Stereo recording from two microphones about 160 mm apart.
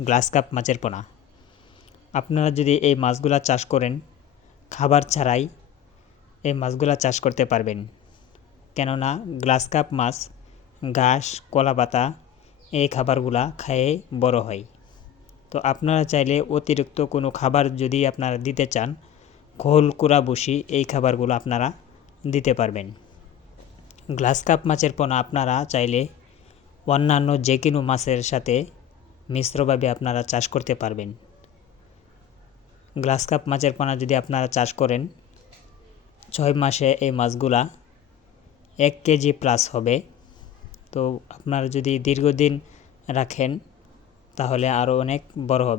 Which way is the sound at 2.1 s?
45° left (ahead or behind).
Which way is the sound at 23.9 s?
45° left (ahead or behind).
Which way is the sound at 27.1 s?
45° left (ahead or behind).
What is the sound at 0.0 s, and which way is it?
A man's voice, 50° left (ahead or behind).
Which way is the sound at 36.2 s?
40° left (ahead or behind).